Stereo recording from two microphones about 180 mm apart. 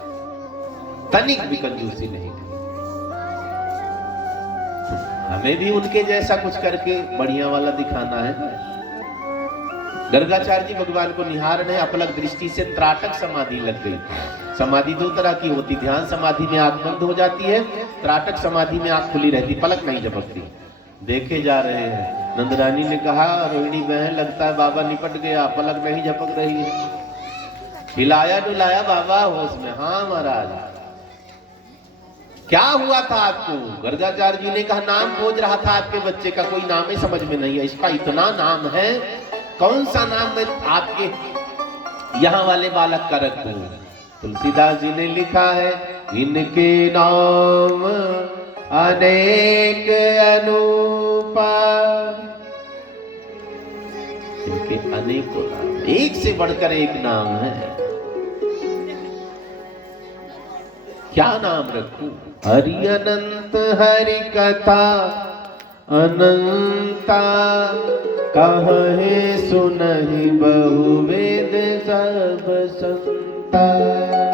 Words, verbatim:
तनिक भी कंजूसी नहीं की। हमें भी उनके जैसा कुछ करके बढ़िया वाला दिखाना है। गर्गाचार्य जी भगवान को निहार रहे, अपलक दृष्टि से त्राटक समाधि लग गई। समाधि दो तरह की होती, ध्यान समाधि में आंख बंद हो जाती है, त्राटक समाधि में आंख खुली रहती, पलक नहीं झपकती। देखे जा रहे हैं। नंदरानी ने कहा, रोहिणी बहन लगता है बाबा निपट गया, पलक नहीं झपक रही है। हिलाया डुलाया बाबा होश में। हाँ महाराज, क्या हुआ था आपको? गर्गाचार्य जी ने कहा, नाम खोज रहा था आपके बच्चे का, कोई नाम ही समझ में नहीं है। इसका इतना नाम है, कौन सा नाम मैं आपके यहाँ वाले बालक का रखूं? तुलसीदास जी ने लिखा है, इनके नाम अनेक अनूपा, इनके अनेकों नाम, एक से बढ़कर एक नाम है। क्या नाम रखूं? हरि अनंत हरि कथा अनंता, कहे सुनहि बहु वेद सब संता।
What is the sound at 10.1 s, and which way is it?
A man's voice, 20° right (ahead or behind).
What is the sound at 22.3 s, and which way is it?
A man's voice, 15° right (ahead or behind).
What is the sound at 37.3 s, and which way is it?
Mantra, 15° right (ahead or behind).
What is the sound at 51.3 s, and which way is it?
Mantra, 15° right (ahead or behind).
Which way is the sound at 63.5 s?
20° right (ahead or behind).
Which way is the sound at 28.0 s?
15° right (ahead or behind).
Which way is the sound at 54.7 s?
15° right (ahead or behind).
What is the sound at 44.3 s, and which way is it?
Mantra, 20° right (ahead or behind).